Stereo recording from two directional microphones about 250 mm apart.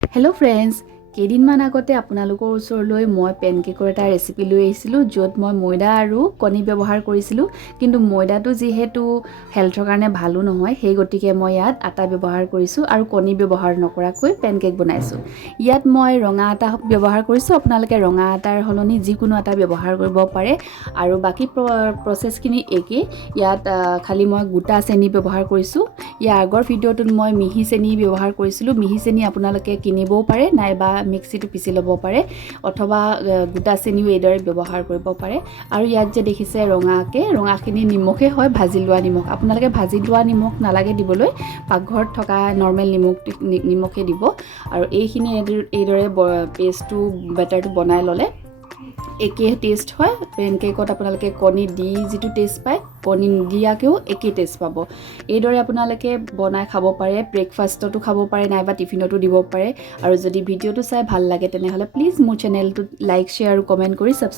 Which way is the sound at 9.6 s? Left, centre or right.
Right.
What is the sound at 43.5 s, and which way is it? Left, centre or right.
Speech, right.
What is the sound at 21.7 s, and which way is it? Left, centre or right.
A woman's voice, right.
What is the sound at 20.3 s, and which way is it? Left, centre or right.
Speech, right.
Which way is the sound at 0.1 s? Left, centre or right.
Right.